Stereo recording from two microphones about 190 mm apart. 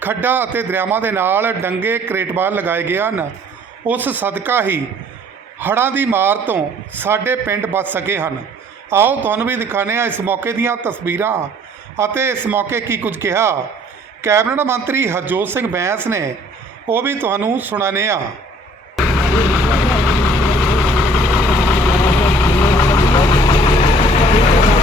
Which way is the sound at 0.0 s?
10° right (ahead or behind).